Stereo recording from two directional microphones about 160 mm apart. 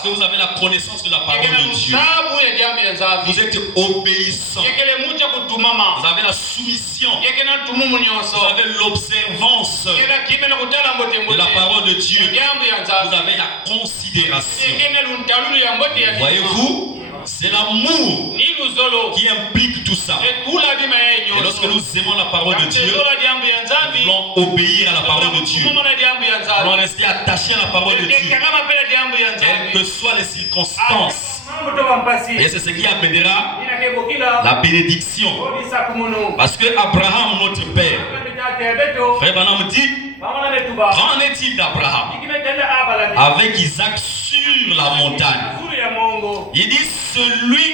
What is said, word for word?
que vous avez la connaissance de la parole de Dieu. Vous êtes obéissant. Vous avez la soumission. Vous avez l'observance de la parole de Dieu. Vous avez la considération. Voyez-vous? C'est l'amour qui implique tout ça. Et lorsque nous aimons la parole de Dieu, nous voulons obéir à la parole de Dieu. Nous voulons rester attachés à la parole de Dieu, quelles que soient les circonstances. Et c'est ce qui amènera la bénédiction. Parce que Abraham, notre père, Frère Branham dit, qu'en est-il d'Abraham avec Isaac sur la montagne? Il dit, celui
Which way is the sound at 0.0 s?
40° left (ahead or behind).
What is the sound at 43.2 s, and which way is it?
A man's voice, 45° left (ahead or behind).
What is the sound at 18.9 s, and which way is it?
A man's voice, 40° left (ahead or behind).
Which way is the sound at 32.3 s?
45° left (ahead or behind).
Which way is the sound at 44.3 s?
40° left (ahead or behind).